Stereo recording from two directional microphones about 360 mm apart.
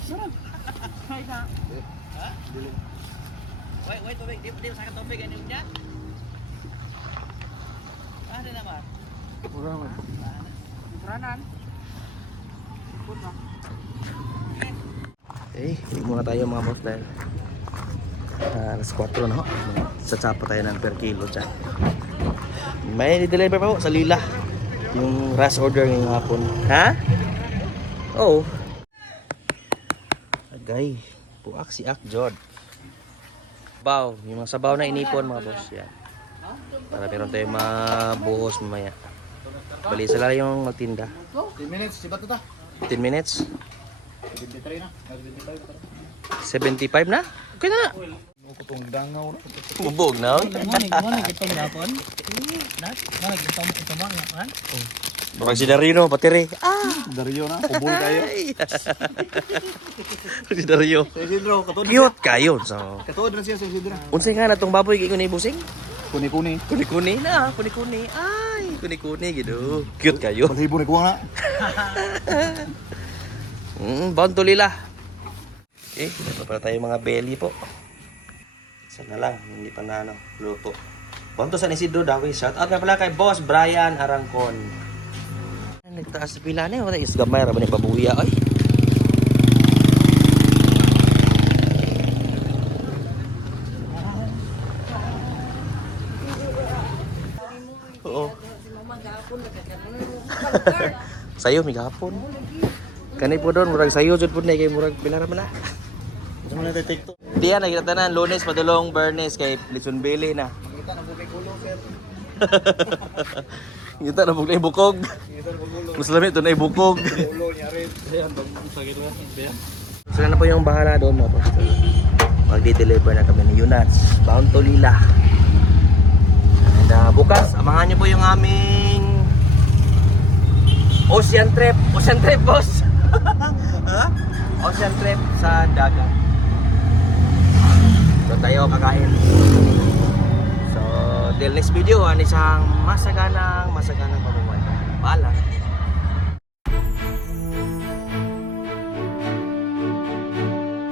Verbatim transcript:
Sarap. Try ka. Ha? Bilog. Wait, wait, tubig. Di, di masakan tubig. Ano yun yan? Ano naman? Mura man. Muranan. Okay, hindi muna tayo mga boss dahil uh, alas kwatro na ho. Satsapa tayo ng per kilo dyan. May deliver pa po sa Lila. Yung rush order ngayong hapon. Ha? Oo. Agay. Puak si Akjod. Sabaw. Yung mga sabaw na inipon mga boss. Yan. Para meron tayo mabuhos mamaya. Bali sila yung magtinda. ten minutes. Sibat ito ta? ten minutes. seventy-three na. seventy-five na? Okay na. Kutong dangaw na. Bubog na. Mana kita menapon? Nat, mana kita kita mana kan? Baka si Dario patire. Ah, Dario na, kubol kayo. Si Dario. Si Isidro, katod. Cute kayo so. Katod na siya si Isidro. Unsay nga natong baboy kay kunay busing? Kuni-kuni. Kuni-kuni na, kuni-kuni. Ay, kuni-kuni gitu. Cute kayo. Palibo ni kuha na. Hmm, bonto Lila. Okay, ito pa tayo mga belly po. Isa na lang, hindi pa na ano, luto. Bonto San Isidro daw. Shout out nga pala kay Boss Brian Arangcon. Nagtaas sa pila na, wala is gamay ra ba ni babuya ay. Oo. Sayo mi gahapon. Kanay po doon, murag sayo jud pud na kay murag pila ra man na. Sa man natin TikTok. Diyan nakita tanan Lunes padulong Bernes kay Lison Billy na. Kita na bugay kulo sir. Kita na bugay bukog. Kita na bugay. Muslimi to na ibukog. Kulo nya rin. Ayan bang sa gito na. Sila na po yung bahala doon mga boss. Magdi-deliver na kami ng units. Bound to Lila. And uh, bukas, amahan niyo po yung aming Ocean Trip. Ocean Trip boss. Huh? Ocean Trip sa dagat. So tayo kakain. So till next video, an isang masaganang masaganang pamumuhay. Paalam.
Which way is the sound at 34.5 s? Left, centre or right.
Centre.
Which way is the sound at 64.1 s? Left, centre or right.
Centre.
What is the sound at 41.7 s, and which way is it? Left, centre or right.
Speech, centre.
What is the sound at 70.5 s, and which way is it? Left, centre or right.
Speech, left.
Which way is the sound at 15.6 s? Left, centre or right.
Centre.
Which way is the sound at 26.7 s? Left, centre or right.
Centre.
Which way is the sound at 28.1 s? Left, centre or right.
Centre.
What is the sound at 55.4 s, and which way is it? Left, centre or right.
Speech, centre.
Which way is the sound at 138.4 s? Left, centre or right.
Centre.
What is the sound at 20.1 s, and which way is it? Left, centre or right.
Speech, centre.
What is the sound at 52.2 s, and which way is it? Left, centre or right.
Speech, left.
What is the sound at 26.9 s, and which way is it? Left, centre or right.
Boat, right.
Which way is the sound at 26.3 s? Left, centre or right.
Centre.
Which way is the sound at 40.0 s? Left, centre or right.
Centre.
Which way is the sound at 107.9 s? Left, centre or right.
Centre.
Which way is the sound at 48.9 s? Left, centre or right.
Left.